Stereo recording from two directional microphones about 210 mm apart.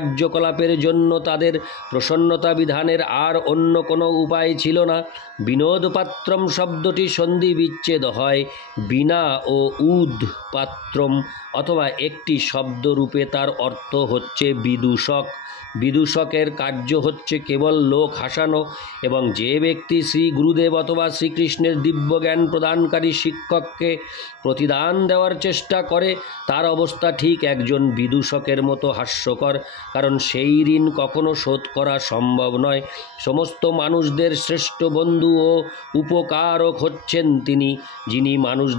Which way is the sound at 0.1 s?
55° left (ahead or behind).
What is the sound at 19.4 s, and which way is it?
Speech, 50° left (ahead or behind).